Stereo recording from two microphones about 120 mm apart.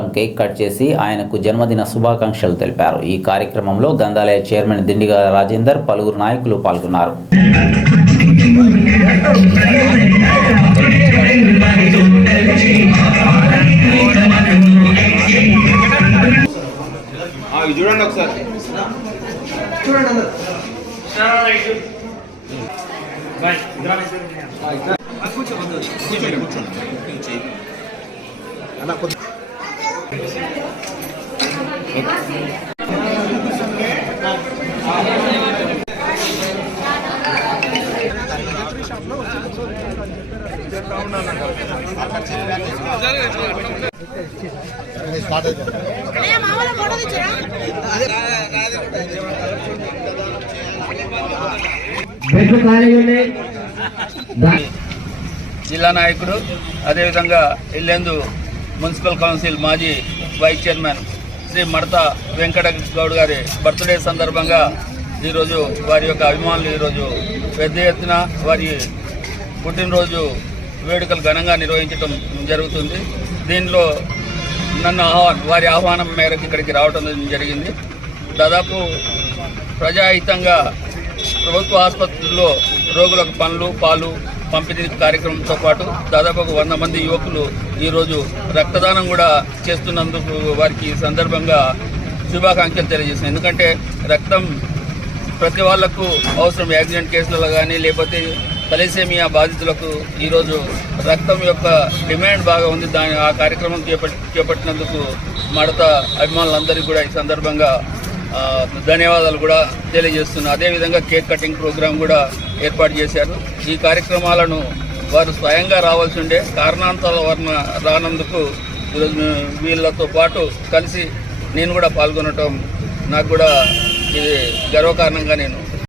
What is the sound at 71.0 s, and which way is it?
A man's voice, 15° left (ahead or behind).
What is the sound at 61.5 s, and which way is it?
A man's voice, 15° left (ahead or behind).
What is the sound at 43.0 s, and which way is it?
Speech, 35° left (ahead or behind).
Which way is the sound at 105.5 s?
10° left (ahead or behind).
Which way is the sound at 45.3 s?
60° left (ahead or behind).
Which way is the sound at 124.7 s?
10° left (ahead or behind).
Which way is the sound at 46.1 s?
40° left (ahead or behind).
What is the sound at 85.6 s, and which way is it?
Speech, 15° left (ahead or behind).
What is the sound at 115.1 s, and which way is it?
Speech, 15° left (ahead or behind).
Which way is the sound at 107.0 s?
15° left (ahead or behind).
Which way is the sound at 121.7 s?
15° left (ahead or behind).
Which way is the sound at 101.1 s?
20° left (ahead or behind).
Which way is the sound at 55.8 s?
15° left (ahead or behind).